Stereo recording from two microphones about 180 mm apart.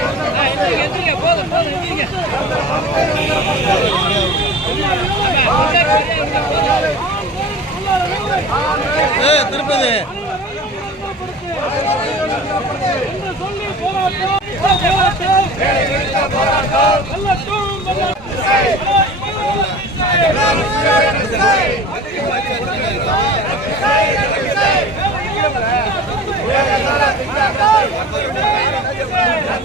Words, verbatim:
Tirupati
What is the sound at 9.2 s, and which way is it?
A man's voice, 35° left (ahead or behind).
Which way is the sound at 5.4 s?
55° left (ahead or behind).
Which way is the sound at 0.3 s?
55° left (ahead or behind).